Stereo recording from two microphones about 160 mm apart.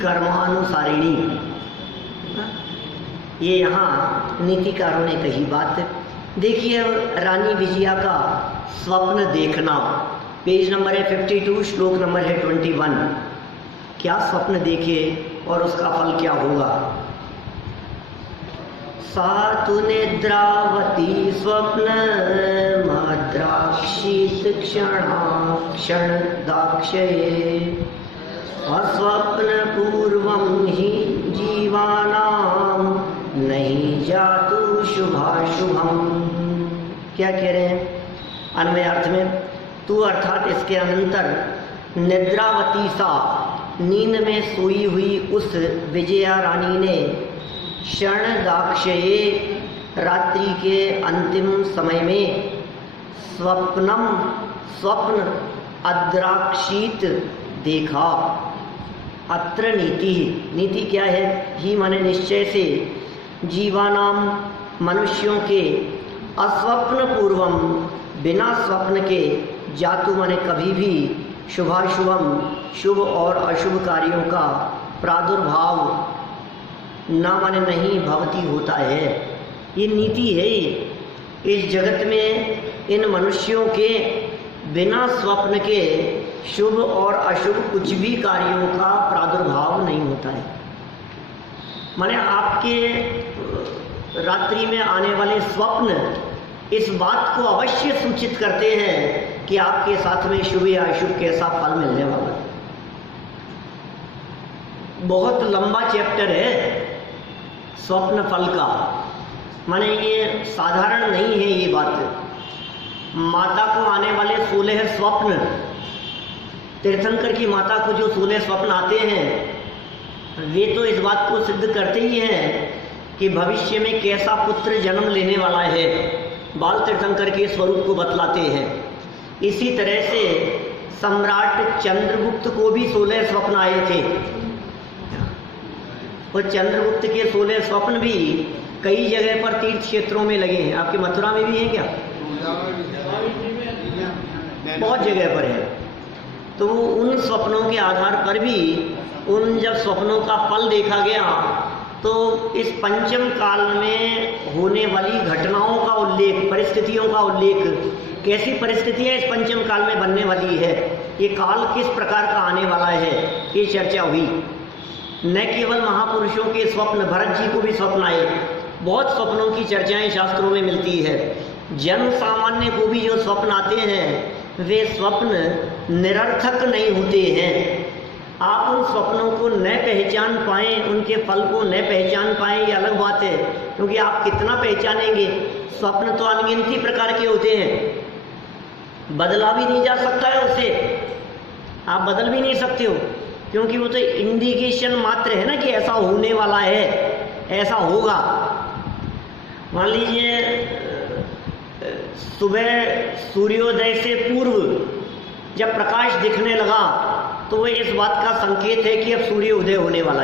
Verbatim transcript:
कर्मानुसारिणी, ये यहाँ नीतिकारों ने कही बात। देखिए रानी विजया का स्वप्न देखना, पेज नंबर है बावन, श्लोक नंबर है इक्कीस। क्या स्वप्न देखे और उसका फल क्या होगा। सा तु निद्रावती स्वप्न मद्राक्षीत क्षणा क्षण दाक्षये अस्वप्न पूर्वं हि जीवानां नहीं जातु शुभाशुभम। क्या कह रहे हैं अन्वय अर्थ में, तू अर्थात इसके अनंतर निद्रावती सा, नींद में सोई हुई उस विजया रानी ने क्षण दाक्षये, रात्रि के अंतिम समय में स्वप्नम स्वप्न अद्राक्षीत देखा। अत्र नीति, नीति क्या है, ही माने निश्चय से, जीवानाम मनुष्यों के, अस्वप्न पूर्वम बिना स्वप्न के, जातु माने कभी भी, शुभाशुभम शुभ और अशुभ कार्यों का प्रादुर्भाव, न माने नहीं, भवती होता है। ये नीति है। इस जगत में इन मनुष्यों के बिना स्वप्न के शुभ और अशुभ कुछ भी कार्यों का प्रादुर्भाव नहीं होता है। माने आपके रात्रि में आने वाले स्वप्न इस बात को अवश्य सूचित करते हैं कि आपके साथ में शुभ या अशुभ कैसा फल मिलने वाला है। बहुत लंबा चैप्टर है स्वप्न फल का, माने ये साधारण नहीं है ये बात। माता को आने वाले सोलह स्वप्न, तीर्थंकर की माता को जो सोलह स्वप्न आते हैं वे तो इस बात को सिद्ध करते ही हैं कि भविष्य में कैसा पुत्र जन्म लेने वाला है, बाल तीर्थंकर के स्वरूप को बतलाते हैं। इसी तरह से सम्राट चंद्रगुप्त को भी सोलह स्वप्न आए थे, और चंद्रगुप्त के सोलह स्वप्न भी कई जगह पर तीर्थ क्षेत्रों में लगे हैं। आपके मथुरा में भी हैं क्या? बहुत जगह पर है। तो उन स्वप्नों के आधार पर भी उन जब स्वप्नों का फल देखा गया तो इस पंचम काल में होने वाली घटनाओं का उल्लेख, परिस्थितियों का उल्लेख, कैसी परिस्थितियाँ इस पंचम काल में बनने वाली है, ये काल किस प्रकार का आने वाला है, ये चर्चा हुई। न केवल महापुरुषों के स्वप्न, भरत जी को भी स्वप्न आए, बहुत स्वप्नों की चर्चाएं शास्त्रों में मिलती है। जन सामान्य को भी जो स्वप्न आते हैं वे स्वप्न निरर्थक नहीं होते हैं। आप उन स्वप्नों को न पहचान पाएँ, उनके फल को न पहचान पाएँ, ये अलग बात है, क्योंकि आप कितना पहचानेंगे। स्वप्न तो अनगिनती प्रकार के होते हैं, बदला भी नहीं जा सकता है उसे, आप बदल भी नहीं सकते हो, क्योंकि वो तो इंडिकेशन मात्र है ना कि ऐसा होने वाला है, ऐसा होगा। मान लीजिए सुबह सूर्योदय से पूर्व जब प्रकाश दिखने लगा तो वो इस बात का संकेत है कि अब सूर्य उदय होने वाला है।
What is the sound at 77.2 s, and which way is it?
A man's voice, centre (ahead or behind).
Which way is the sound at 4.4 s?
Centre (ahead or behind).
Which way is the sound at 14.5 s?
20° left (ahead or behind).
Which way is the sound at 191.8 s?
Centre (ahead or behind).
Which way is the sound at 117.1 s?
Centre (ahead or behind).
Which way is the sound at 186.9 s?
Centre (ahead or behind).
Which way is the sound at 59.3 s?
Centre (ahead or behind).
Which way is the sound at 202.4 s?
Centre (ahead or behind).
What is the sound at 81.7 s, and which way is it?
A man's voice, centre (ahead or behind).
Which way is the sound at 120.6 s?
Centre (ahead or behind).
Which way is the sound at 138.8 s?
5° left (ahead or behind).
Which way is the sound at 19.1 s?
Centre (ahead or behind).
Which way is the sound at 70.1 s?
Centre (ahead or behind).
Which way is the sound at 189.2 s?
Centre (ahead or behind).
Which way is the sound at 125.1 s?
Centre (ahead or behind).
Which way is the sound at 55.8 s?
Centre (ahead or behind).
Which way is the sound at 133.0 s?
Centre (ahead or behind).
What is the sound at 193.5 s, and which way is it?
A woman's voice, 5° left (ahead or behind).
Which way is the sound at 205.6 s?
Centre (ahead or behind).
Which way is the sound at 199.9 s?
Centre (ahead or behind).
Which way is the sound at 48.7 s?
Centre (ahead or behind).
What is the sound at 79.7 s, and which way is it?
A man's voice, 15° left (ahead or behind).